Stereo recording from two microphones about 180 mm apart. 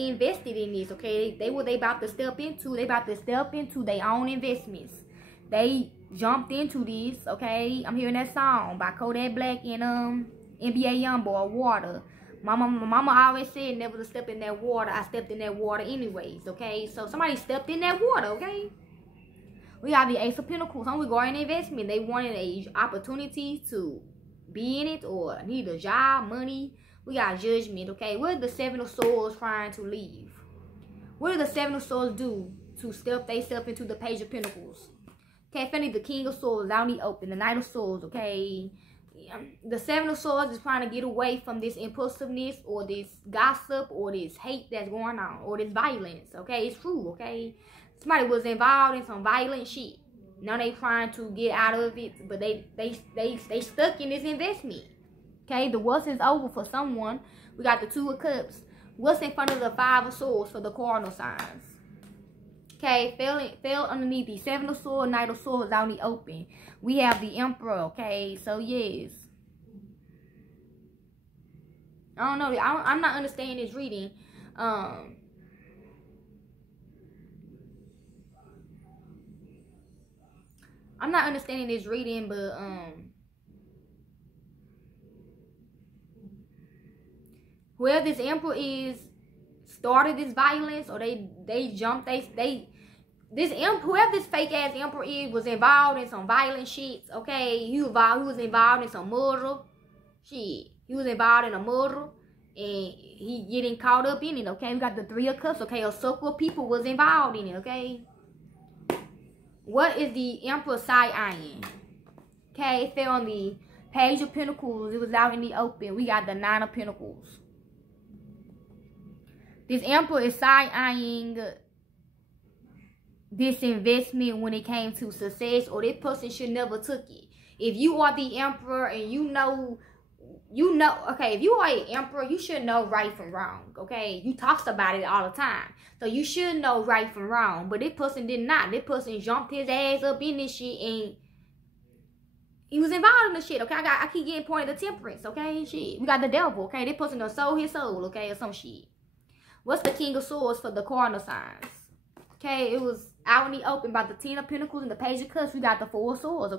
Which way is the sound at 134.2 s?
Centre (ahead or behind).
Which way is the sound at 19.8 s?
Centre (ahead or behind).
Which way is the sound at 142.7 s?
Centre (ahead or behind).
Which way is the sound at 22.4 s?
Centre (ahead or behind).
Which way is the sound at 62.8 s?
Centre (ahead or behind).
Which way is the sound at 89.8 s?
Centre (ahead or behind).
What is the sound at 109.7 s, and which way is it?
A woman's voice, centre (ahead or behind).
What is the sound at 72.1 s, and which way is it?
A woman's voice, 5° right (ahead or behind).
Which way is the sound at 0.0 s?
Centre (ahead or behind).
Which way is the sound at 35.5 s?
Centre (ahead or behind).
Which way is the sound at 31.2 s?
5° left (ahead or behind).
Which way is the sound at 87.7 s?
Centre (ahead or behind).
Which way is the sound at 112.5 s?
Centre (ahead or behind).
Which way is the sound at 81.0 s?
Centre (ahead or behind).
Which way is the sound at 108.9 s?
5° right (ahead or behind).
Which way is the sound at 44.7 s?
Centre (ahead or behind).